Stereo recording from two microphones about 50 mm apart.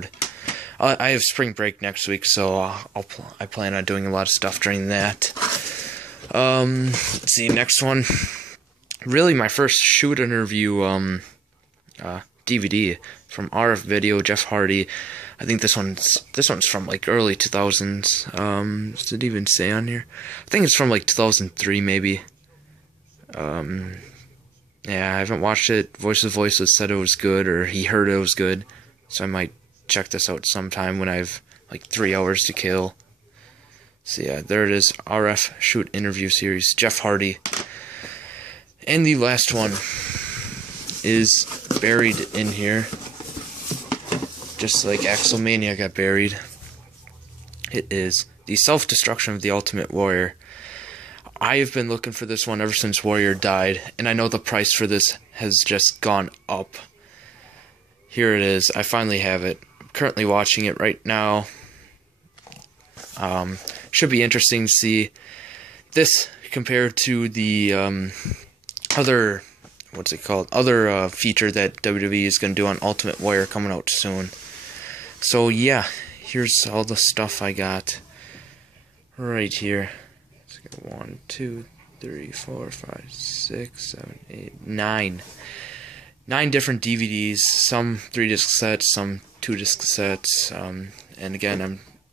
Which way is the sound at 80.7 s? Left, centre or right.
Right.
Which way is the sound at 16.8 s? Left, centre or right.
Centre.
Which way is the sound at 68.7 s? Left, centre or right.
Left.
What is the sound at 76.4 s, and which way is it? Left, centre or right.
Speech, left.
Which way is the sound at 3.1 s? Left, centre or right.
Centre.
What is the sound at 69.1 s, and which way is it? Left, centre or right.
Speech, left.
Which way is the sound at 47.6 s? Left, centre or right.
Left.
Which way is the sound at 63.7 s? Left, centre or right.
Left.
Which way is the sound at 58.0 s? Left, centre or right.
Left.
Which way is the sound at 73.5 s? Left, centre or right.
Left.